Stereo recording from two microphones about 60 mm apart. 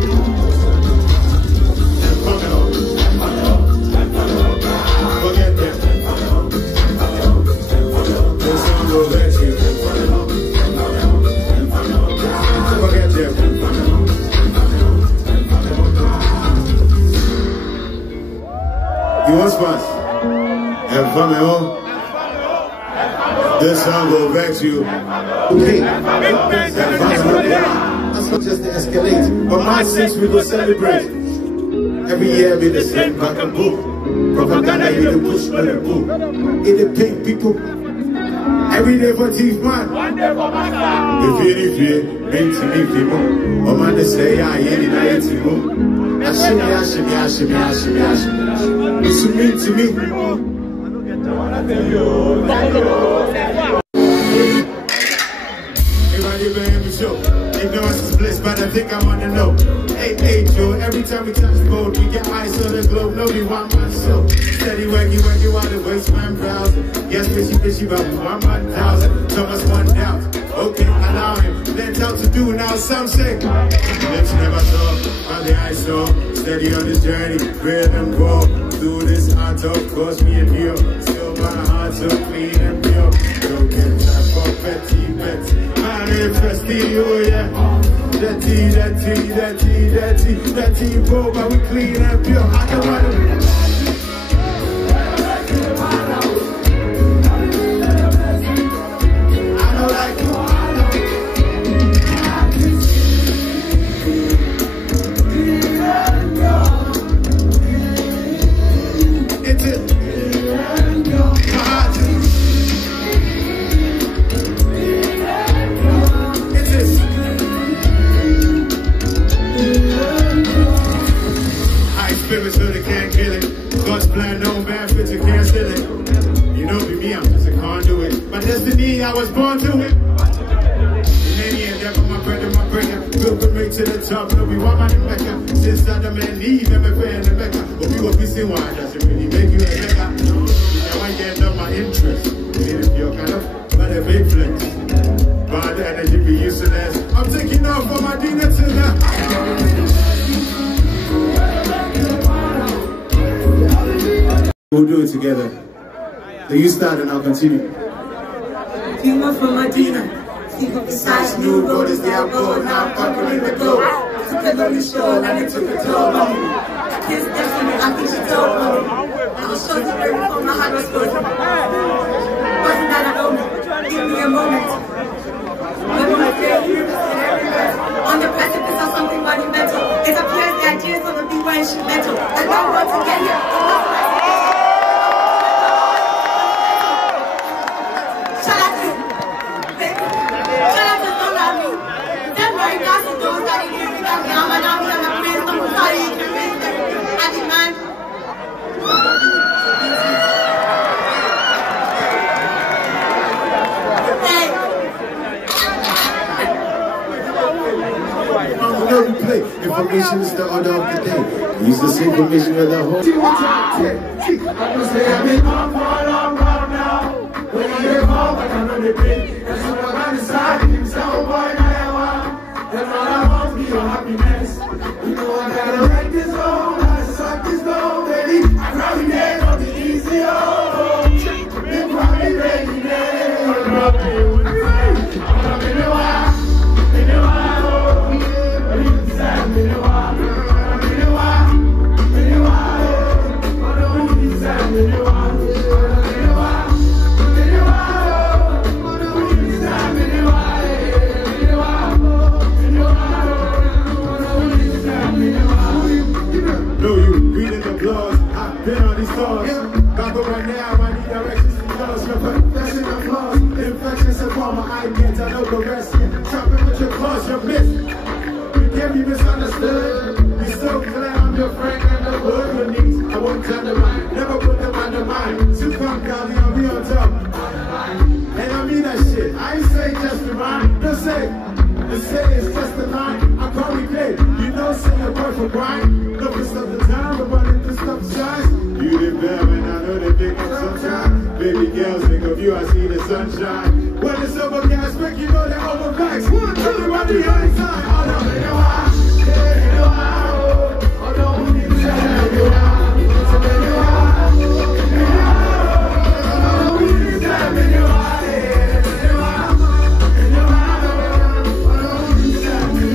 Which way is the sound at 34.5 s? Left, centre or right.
Centre.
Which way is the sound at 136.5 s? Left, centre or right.
Centre.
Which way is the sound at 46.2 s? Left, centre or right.
Centre.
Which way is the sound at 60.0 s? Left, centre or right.
Centre.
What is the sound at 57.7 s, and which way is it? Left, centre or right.
Music, centre.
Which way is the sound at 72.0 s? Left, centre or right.
Left.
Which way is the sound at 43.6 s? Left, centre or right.
Centre.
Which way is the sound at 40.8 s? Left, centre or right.
Centre.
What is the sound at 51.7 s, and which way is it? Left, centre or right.
Music, centre.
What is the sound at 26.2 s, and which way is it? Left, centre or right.
Music, centre.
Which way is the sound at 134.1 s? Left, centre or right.
Left.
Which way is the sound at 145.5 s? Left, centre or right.
Left.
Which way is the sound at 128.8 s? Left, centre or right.
Left.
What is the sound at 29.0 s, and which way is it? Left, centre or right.
Speech, left.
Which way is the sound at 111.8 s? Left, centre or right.
Centre.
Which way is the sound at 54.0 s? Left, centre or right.
Left.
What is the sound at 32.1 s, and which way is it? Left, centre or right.
Speech, left.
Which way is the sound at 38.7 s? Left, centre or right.
Left.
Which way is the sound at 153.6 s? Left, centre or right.
Left.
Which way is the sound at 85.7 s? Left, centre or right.
Centre.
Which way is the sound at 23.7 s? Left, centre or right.
Left.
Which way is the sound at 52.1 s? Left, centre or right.
Centre.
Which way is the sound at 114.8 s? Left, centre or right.
Left.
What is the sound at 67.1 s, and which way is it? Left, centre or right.
Music, left.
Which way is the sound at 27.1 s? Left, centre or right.
Centre.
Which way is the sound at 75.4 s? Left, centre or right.
Left.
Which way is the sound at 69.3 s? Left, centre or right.
Left.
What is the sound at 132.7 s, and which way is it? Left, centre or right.
Music, left.